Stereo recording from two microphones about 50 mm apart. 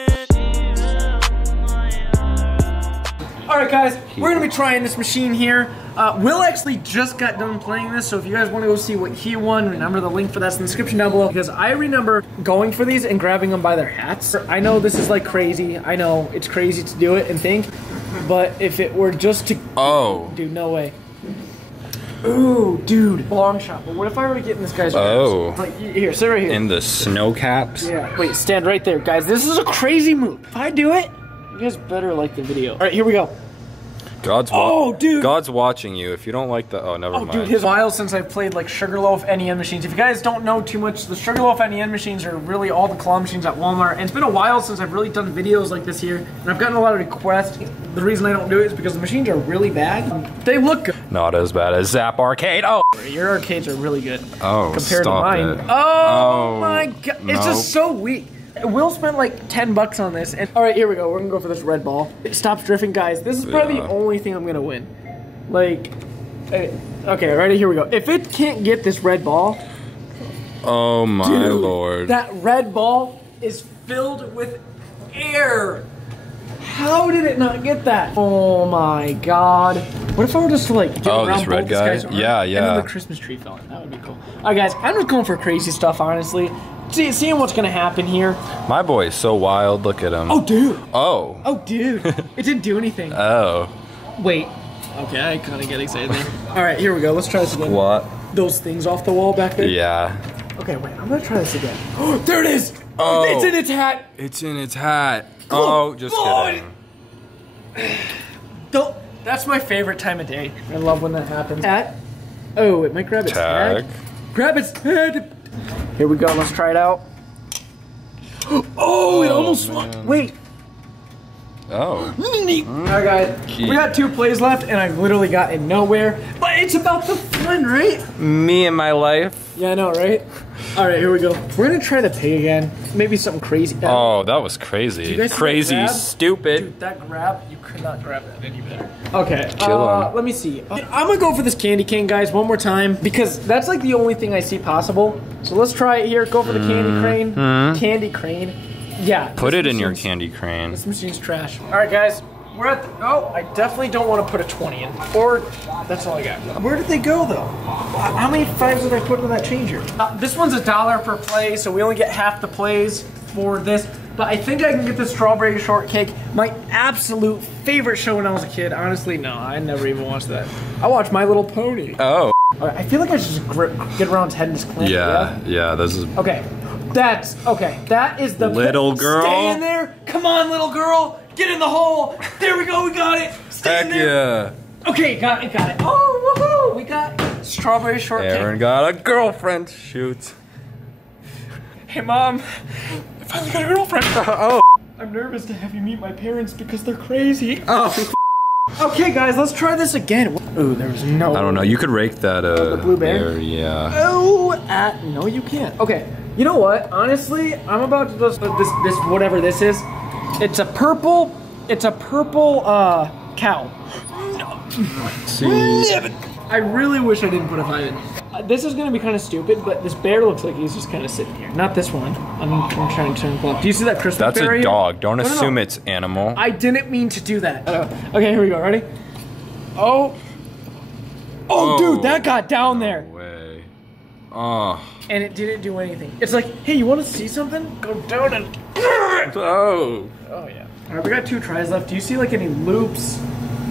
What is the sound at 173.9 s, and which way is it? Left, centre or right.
Speech, centre.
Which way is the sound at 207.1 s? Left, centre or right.
Left.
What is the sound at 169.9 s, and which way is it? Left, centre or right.
Speech, left.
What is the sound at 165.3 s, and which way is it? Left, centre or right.
Speech, centre.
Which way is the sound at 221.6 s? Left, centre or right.
Centre.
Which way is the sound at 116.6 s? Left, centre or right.
Left.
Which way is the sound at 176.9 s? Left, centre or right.
Centre.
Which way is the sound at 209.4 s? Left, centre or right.
Centre.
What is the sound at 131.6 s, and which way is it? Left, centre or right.
Speech, left.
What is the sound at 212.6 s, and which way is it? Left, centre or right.
Speech, centre.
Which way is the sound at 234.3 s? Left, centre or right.
Centre.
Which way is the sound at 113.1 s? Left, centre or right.
Centre.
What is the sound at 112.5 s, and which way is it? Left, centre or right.
Speech, left.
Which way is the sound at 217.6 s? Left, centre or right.
Centre.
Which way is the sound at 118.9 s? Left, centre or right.
Right.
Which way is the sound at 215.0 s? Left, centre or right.
Centre.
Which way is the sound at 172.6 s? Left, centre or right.
Left.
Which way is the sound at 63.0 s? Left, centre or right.
Centre.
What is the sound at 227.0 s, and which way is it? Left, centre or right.
Speech, centre.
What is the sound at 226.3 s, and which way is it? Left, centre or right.
Speech, right.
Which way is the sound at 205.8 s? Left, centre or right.
Left.